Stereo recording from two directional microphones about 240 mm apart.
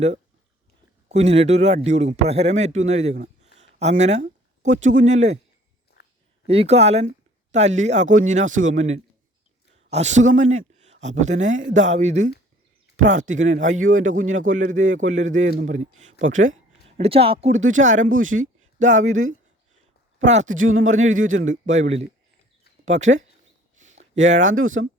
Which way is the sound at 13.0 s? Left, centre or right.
Right.